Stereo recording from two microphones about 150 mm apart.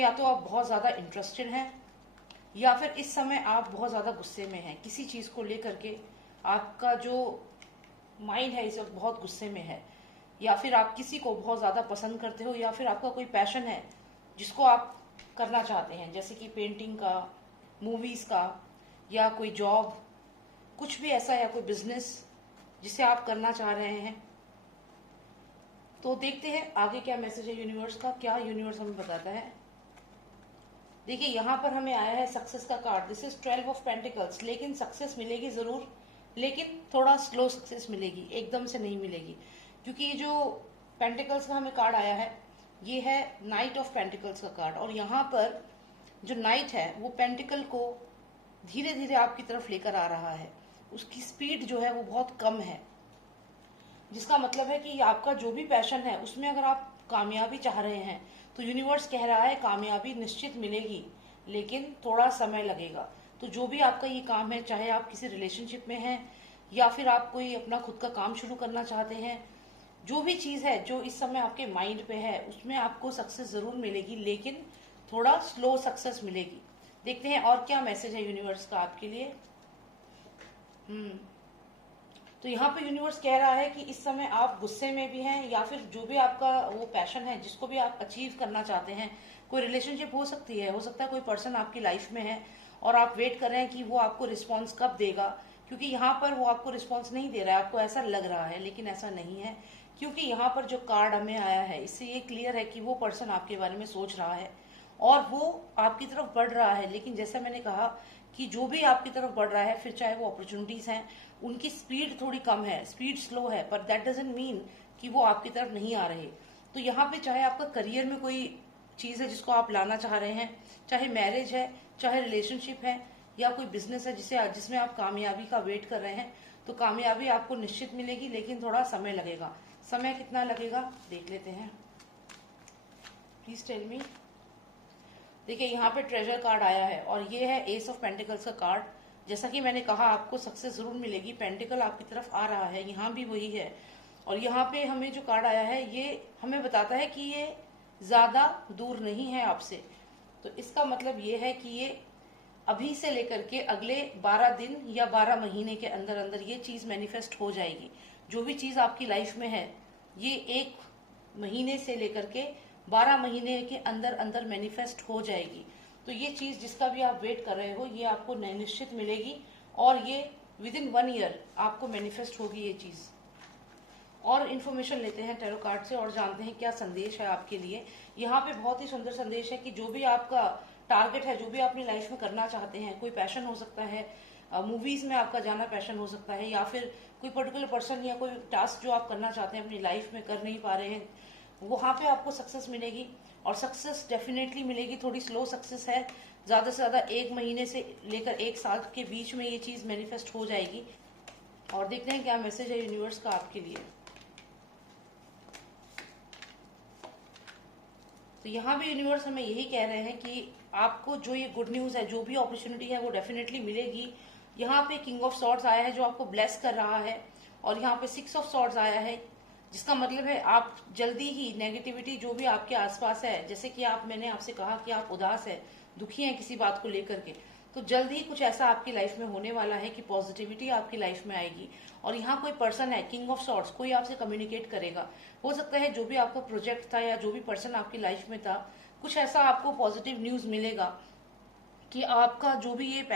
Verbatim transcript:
या तो आप बहुत ज्यादा इंटरेस्टेड हैं या फिर इस समय आप बहुत ज्यादा गुस्से में हैं। किसी चीज को लेकर के आपका जो माइंड है इस वक्त बहुत गुस्से में है, या फिर आप किसी को बहुत ज्यादा पसंद करते हो, या फिर आपका कोई पैशन है जिसको आप करना चाहते हैं, जैसे कि पेंटिंग का, मूवीज का, या कोई जॉब, कुछ भी ऐसा, या कोई बिजनेस जिसे आप करना चाह रहे हैं। तो देखते हैं आगे क्या मैसेज है यूनिवर्स का, क्या यूनिवर्स हमें बताता है। देखिए यहाँ पर हमें आया है सक्सेस का card. This is twelve of pentacles. लेकिन सक्सेस मिलेगी जरूर, लेकिन थोड़ा स्लो सक्सेस मिलेगी, एकदम से नहीं मिलेगी, क्योंकि ये जो पेंटिकल्स का हमें कार्ड आया है ये है नाइट ऑफ पेंटिकल्स का कार्ड। और यहाँ पर जो नाइट है वो पेंटिकल को धीरे धीरे आपकी तरफ लेकर आ रहा है। उसकी स्पीड जो है वो बहुत कम है, जिसका मतलब है कि आपका जो भी पैशन है उसमें अगर आप कामयाबी चाह रहे हैं तो यूनिवर्स कह रहा है कामयाबी निश्चित मिलेगी, लेकिन थोड़ा समय लगेगा। तो जो भी आपका ये काम है, चाहे आप किसी रिलेशनशिप में हैं या फिर आप कोई अपना खुद का काम शुरू करना चाहते हैं, जो भी चीज है जो इस समय आपके माइंड पे है उसमें आपको सक्सेस जरूर मिलेगी, लेकिन थोड़ा स्लो सक्सेस मिलेगी। देखते हैं और क्या मैसेज है यूनिवर्स का आपके लिए। हम्म तो यहाँ पे यूनिवर्स कह रहा है कि इस समय आप गुस्से में भी हैं, या फिर जो भी आपका वो पैशन है जिसको भी आप अचीव करना चाहते हैं, कोई रिलेशनशिप हो सकती है, हो सकता है कोई पर्सन आपकी लाइफ में है और आप वेट कर रहे हैं कि वो आपको रिस्पॉन्स कब देगा, क्योंकि यहाँ पर वो आपको रिस्पॉन्स नहीं दे रहा है, आपको ऐसा लग रहा है, लेकिन ऐसा नहीं है, क्योंकि यहाँ पर जो कार्ड हमें आया है इससे ये क्लियर है कि वो पर्सन आपके बारे में सोच रहा है और वो आपकी तरफ बढ़ रहा है। लेकिन जैसा मैंने कहा कि जो भी आपकी तरफ बढ़ रहा है, फिर चाहे वो अपॉर्चुनिटीज हैं, उनकी स्पीड थोड़ी कम है, स्पीड स्लो है, पर दैट डजंट मीन कि वो आपकी तरफ नहीं आ रहे। तो यहाँ पे चाहे आपका करियर में कोई चीज है जिसको आप लाना चाह रहे हैं, चाहे मैरिज है, चाहे रिलेशनशिप है, या कोई बिजनेस है जिसे जिसमें आप कामयाबी का वेट कर रहे हैं, तो कामयाबी आपको निश्चित मिलेगी, लेकिन थोड़ा समय लगेगा। समय कितना लगेगा देख लेते हैं, प्लीज टेल मी। देखिए यहाँ पे ट्रेजर कार्ड आया है और ये है एस ऑफ पेंटिकल्स का कार्ड। जैसा कि मैंने कहा आपको सक्सेस जरूर मिलेगी, पेंटिकल आपकी तरफ आ रहा है, यहाँ भी वही है। और यहाँ पे हमें जो कार्ड आया है ये हमें बताता है कि ये ज्यादा दूर नहीं है आपसे। तो इसका मतलब ये है कि ये अभी से लेकर के अगले बारह दिन या बारह महीने के अंदर अंदर ये चीज मैनिफेस्ट हो जाएगी। जो भी चीज आपकी लाइफ में है ये एक महीने से लेकर के बारह महीने के अंदर अंदर मैनिफेस्ट हो जाएगी। तो ये चीज जिसका भी आप वेट कर रहे हो ये आपको निश्चित मिलेगी, और ये विद इन वन ईयर आपको मैनिफेस्ट होगी ये चीज। और इन्फॉर्मेशन लेते हैं टैरो कार्ड से और जानते हैं क्या संदेश है आपके लिए। यहाँ पे बहुत ही सुंदर संदेश है कि जो भी आपका टारगेट है, जो भी अपनी लाइफ में करना चाहते हैं, कोई पैशन हो सकता है, मूवीज में आपका जाना पैशन हो सकता है, या फिर कोई पर्टिकुलर पर्सन या कोई टास्क जो आप करना चाहते हैं अपनी लाइफ में कर नहीं पा रहे हैं, वहां पे आपको सक्सेस मिलेगी। और सक्सेस डेफिनेटली मिलेगी, थोड़ी स्लो सक्सेस है, ज्यादा से ज्यादा एक महीने से लेकर एक साल के बीच में ये चीज मैनिफेस्ट हो जाएगी। और देखते हैं क्या मैसेज है यूनिवर्स का आपके लिए। तो यहाँ भी यूनिवर्स हमें यही कह रहे हैं कि आपको जो ये गुड न्यूज है, जो भी अपॉर्चुनिटी है वो डेफिनेटली मिलेगी। यहाँ पे किंग ऑफ सॉर्ड्स आया है जो आपको ब्लेस कर रहा है, और यहाँ पे सिक्स ऑफ सॉर्ड्स आया है, जिसका मतलब है आप जल्दी ही नेगेटिविटी जो भी आपके आसपास है, जैसे कि आप मैंने आपसे कहा कि आप उदास है, दुखी हैं किसी बात को लेकर के, तो जल्द ही कुछ ऐसा आपकी लाइफ में होने वाला है कि पॉजिटिविटी आपकी लाइफ में आएगी। और यहाँ कोई पर्सन है किंग ऑफ सॉर्ड्स, कोई आपसे कम्युनिकेट करेगा। हो सकता है जो भी आपका प्रोजेक्ट था या जो भी पर्सन आपकी लाइफ में था, कुछ ऐसा आपको पॉजिटिव न्यूज मिलेगा कि आपका जो भी ये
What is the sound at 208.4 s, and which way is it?
A woman's voice, 55° left (ahead or behind).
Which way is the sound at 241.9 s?
65° left (ahead or behind).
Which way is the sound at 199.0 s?
60° left (ahead or behind).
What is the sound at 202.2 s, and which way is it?
A woman's voice, 60° left (ahead or behind).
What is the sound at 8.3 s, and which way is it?
A woman's voice, 50° left (ahead or behind).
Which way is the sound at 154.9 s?
60° left (ahead or behind).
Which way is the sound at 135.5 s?
60° left (ahead or behind).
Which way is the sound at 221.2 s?
60° left (ahead or behind).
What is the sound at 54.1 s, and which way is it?
A woman's voice, 45° left (ahead or behind).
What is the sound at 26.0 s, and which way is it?
A woman's voice, 55° left (ahead or behind).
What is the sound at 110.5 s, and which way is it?
A woman's voice, 60° left (ahead or behind).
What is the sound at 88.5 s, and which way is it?
A woman's voice, 55° left (ahead or behind).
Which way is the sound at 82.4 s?
55° left (ahead or behind).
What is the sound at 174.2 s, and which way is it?
A woman's voice, 60° left (ahead or behind).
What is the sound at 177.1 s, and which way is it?
A woman's voice, 65° left (ahead or behind).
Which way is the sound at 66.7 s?
50° left (ahead or behind).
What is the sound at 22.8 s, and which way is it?
A woman's voice, 55° left (ahead or behind).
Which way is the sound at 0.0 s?
55° left (ahead or behind).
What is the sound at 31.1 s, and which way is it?
A woman's voice, 55° left (ahead or behind).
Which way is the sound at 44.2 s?
55° left (ahead or behind).